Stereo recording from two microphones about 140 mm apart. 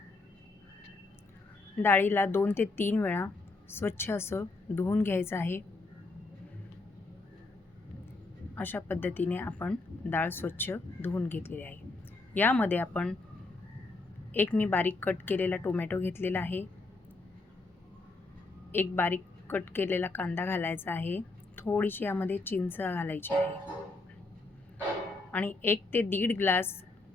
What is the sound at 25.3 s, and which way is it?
A woman's voice, 15° left (ahead or behind).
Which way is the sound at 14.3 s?
10° left (ahead or behind).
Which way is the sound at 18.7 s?
15° left (ahead or behind).